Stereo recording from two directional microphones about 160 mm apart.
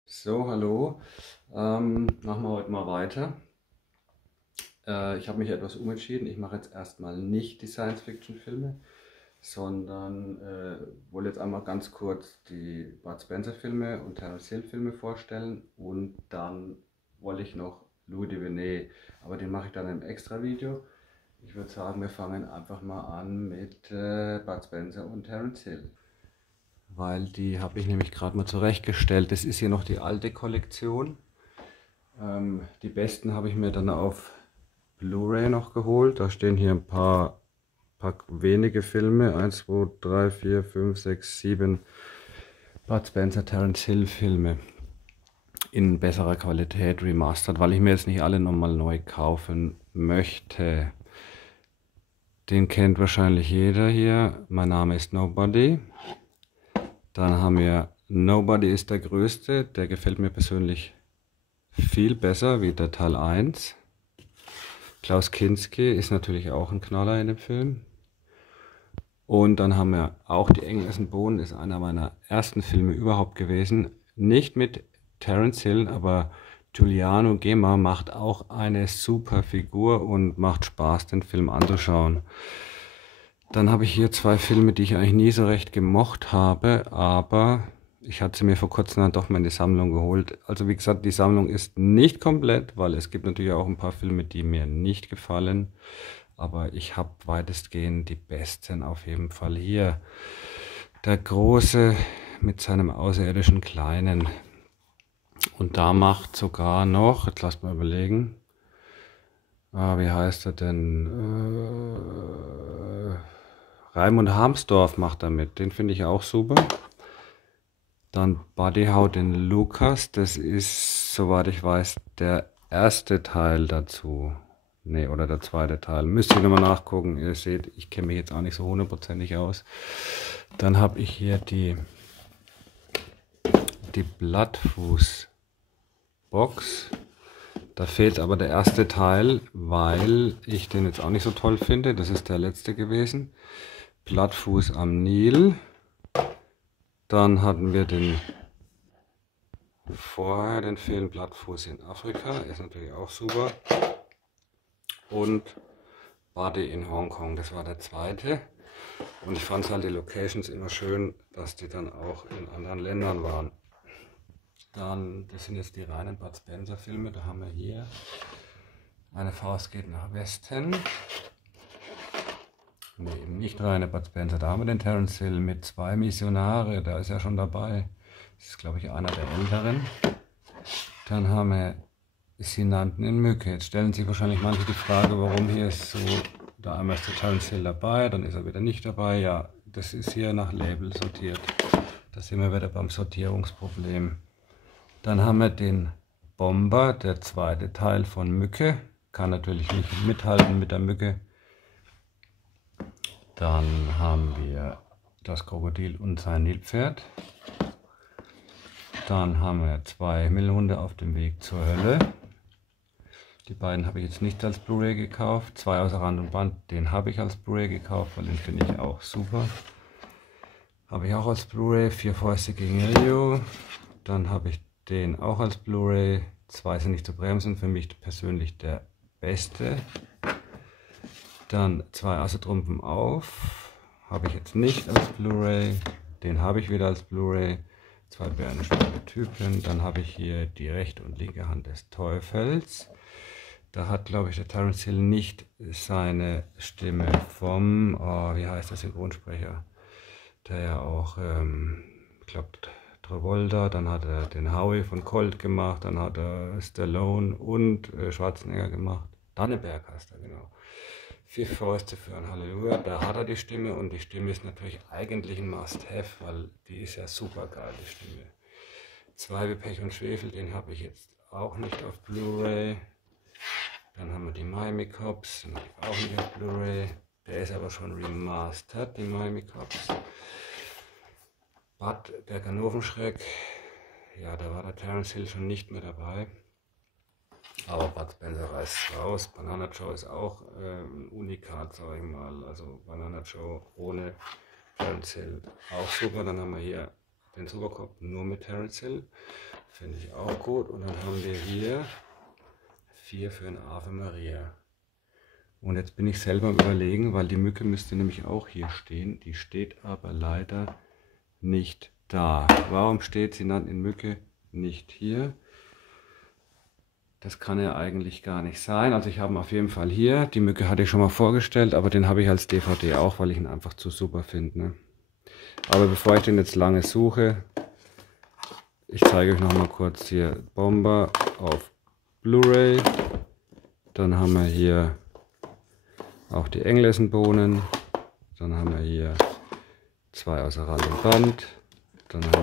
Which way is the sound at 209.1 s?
30° left (ahead or behind).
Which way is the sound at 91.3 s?
50° left (ahead or behind).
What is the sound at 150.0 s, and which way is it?
Speech, 40° left (ahead or behind).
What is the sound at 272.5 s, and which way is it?
Speech, 50° left (ahead or behind).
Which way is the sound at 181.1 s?
30° left (ahead or behind).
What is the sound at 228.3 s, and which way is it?
Speech, 35° left (ahead or behind).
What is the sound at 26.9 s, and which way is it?
Speech, 15° left (ahead or behind).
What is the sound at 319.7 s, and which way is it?
Speech, 40° left (ahead or behind).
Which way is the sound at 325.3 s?
25° left (ahead or behind).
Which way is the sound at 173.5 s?
25° left (ahead or behind).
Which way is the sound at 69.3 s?
55° left (ahead or behind).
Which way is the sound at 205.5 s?
35° left (ahead or behind).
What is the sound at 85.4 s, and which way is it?
Speech, 40° left (ahead or behind).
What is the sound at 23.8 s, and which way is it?
Speech, 10° right (ahead or behind).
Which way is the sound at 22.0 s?
5° right (ahead or behind).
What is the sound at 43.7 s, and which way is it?
Speech, 40° left (ahead or behind).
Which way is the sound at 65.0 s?
45° left (ahead or behind).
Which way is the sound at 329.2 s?
35° left (ahead or behind).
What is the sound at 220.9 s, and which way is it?
Speech, 35° left (ahead or behind).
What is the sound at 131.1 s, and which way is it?
Speech, 30° left (ahead or behind).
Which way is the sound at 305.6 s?
45° left (ahead or behind).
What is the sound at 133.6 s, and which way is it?
Speech, 40° left (ahead or behind).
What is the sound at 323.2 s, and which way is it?
Speech, 30° left (ahead or behind).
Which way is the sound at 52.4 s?
70° left (ahead or behind).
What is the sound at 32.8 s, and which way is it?
Speech, 45° left (ahead or behind).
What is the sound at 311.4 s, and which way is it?
Speech, 55° left (ahead or behind).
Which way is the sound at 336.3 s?
30° left (ahead or behind).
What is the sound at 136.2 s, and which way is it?
Speech, 35° left (ahead or behind).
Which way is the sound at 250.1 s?
45° left (ahead or behind).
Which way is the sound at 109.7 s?
30° left (ahead or behind).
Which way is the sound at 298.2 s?
45° left (ahead or behind).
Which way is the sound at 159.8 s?
50° left (ahead or behind).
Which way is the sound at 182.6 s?
30° left (ahead or behind).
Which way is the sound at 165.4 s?
35° left (ahead or behind).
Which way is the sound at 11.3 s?
5° right (ahead or behind).